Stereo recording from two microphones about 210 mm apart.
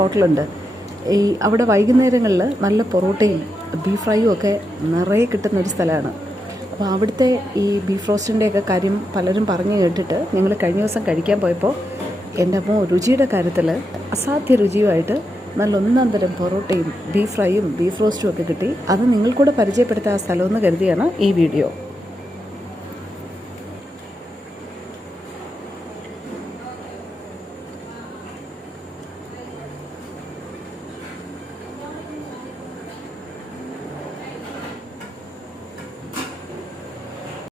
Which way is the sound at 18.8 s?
15° right (ahead or behind).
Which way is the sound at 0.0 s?
15° right (ahead or behind).